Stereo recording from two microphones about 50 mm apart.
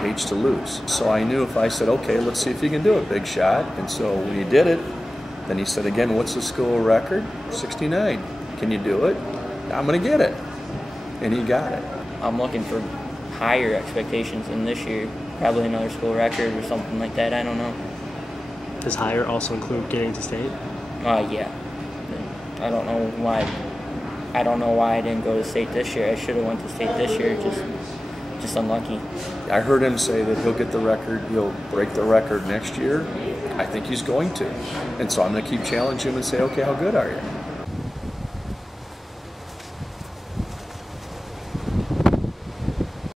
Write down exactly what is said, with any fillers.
H to lose. So I knew if I said, okay, let's see if you can do it, big shot. And so when he did it, then he said again, what's the school record? sixty-nine. Can you do it? I'm going to get it. And he got it. I'm looking for higher expectations than this year. Probably another school record or something like that. I don't know. Does higher also include getting to state? Uh, yeah. I don't know why. I don't know why I didn't go to state this year. I should have went to state this year. Just, just unlucky. I heard him say that he'll get the record. He'll break the record next year. I think he's going to. And so I'm going to keep challenging him and say, okay, how good are you?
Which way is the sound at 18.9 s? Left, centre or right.
Left.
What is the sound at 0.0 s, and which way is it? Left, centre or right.
Speech, centre.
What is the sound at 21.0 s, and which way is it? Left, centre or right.
Speech, centre.